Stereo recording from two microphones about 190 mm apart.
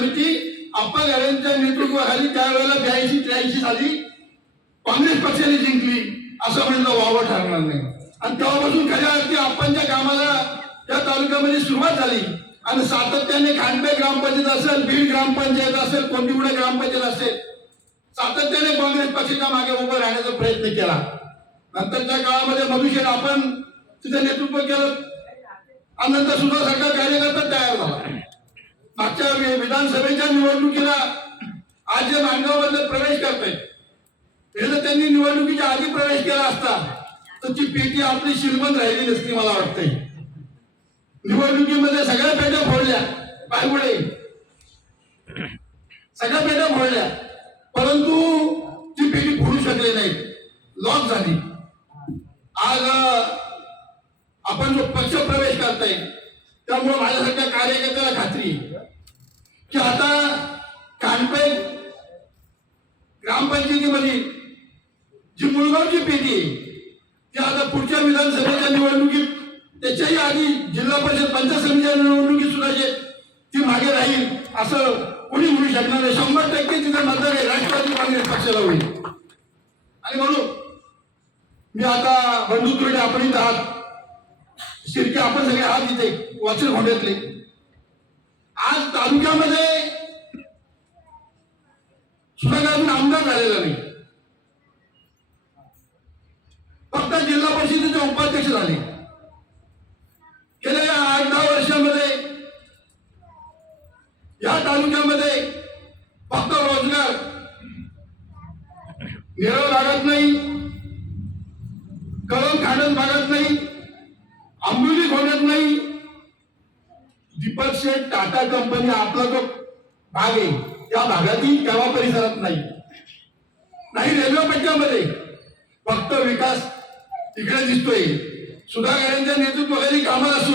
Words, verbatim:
अप्पागारांच्या नेतृत्वाखाली त्यावेळेला ब्याऐंशी त्र्याऐंशी साली काँग्रेस पक्षाने जिंकली असं म्हणलं वावं ठरणार नाही. आणि तेव्हापासून खऱ्या अर्थी आपणच्या कामाला त्या तालुक्यामध्ये सुरुवात झाली आणि सातत्याने खांडपे ग्रामपंचायत असेल, बीड ग्रामपंचायत असेल, कोंडीगुडा ग्रामपंचायत असेल, सातत्याने काँग्रेस पक्षाच्या मागे उभं राहण्याचा प्रयत्न केला. नंतरच्या काळामध्ये मधुशेठ आपण तिथे नेतृत्व केलं आणि नंतर सुद्धा सगळा कार्यकर्ता तयार झाला. मागच्या विधानसभेच्या निवडणुकीला आज जे माणगावमध्ये प्रवेश करतायत हे जर त्यांनी निवडणुकीच्या आधी प्रवेश केला असता तर ती पेटी आपली श्रीमंत राहिली नसती मला वाटतंय. निवडणुकीमध्ये सगळ्या पेट्या फोडल्या पायगुडे सगळ्या पेट्या फोडल्या परंतु ती पेटी फोडू शकले नाहीत, लॉक झाली. आज आपण जो पक्ष प्रवेश करताय त्यामुळे माझ्यासारख्या कार्यकर्त्याला खात्री की आता कानपे ग्रामपंचायतीमध्ये जी मुळगावची पेटी ती आता पुढच्या विधानसभेच्या निवडणुकीत त्याच्याही आधी जिल्हा परिषद पंचायत समितीच्या निवडणुकीत सुद्धा जे ती मागे राहील असं कोणी म्हणू शकणार नाही. शंभर टक्के तिथं मतदार आहे राष्ट्रवादी काँग्रेस पक्षाला होईल. आणि म्हणून मी आता बंधू तुरडे आपण इथं आहात, शिर्के आपण सगळे आहात इथे वाचन खोंड्यातले. आज तालुक्यामध्ये सुद्धा अजून आमदार झालेला नाही, फक्त जिल्हा परिषदेचे उपाध्यक्ष झाले. गेल्या आठ दहा वर्षामध्ये या तालुक्यामध्ये फक्त रोजगार मिळव लागत नाही, कळम खाणत भागत नाही, आंबोली खोडत नाही. दीपक शेठ टाटा कंपनी आपला जो भाग आहे त्या भागातील गावा परिसरात नाही नाही रेल्वे पट्ट्यामध्ये फक्त विकास इकडे दिसतोय. सुधाकरांच्या नेतृत्वाखाली कामाला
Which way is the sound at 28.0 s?
10° right (ahead or behind).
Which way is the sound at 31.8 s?
15° right (ahead or behind).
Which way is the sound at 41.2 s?
15° right (ahead or behind).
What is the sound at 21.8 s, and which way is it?
A man's voice, 15° right (ahead or behind).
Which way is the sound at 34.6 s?
15° right (ahead or behind).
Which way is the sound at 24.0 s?
15° right (ahead or behind).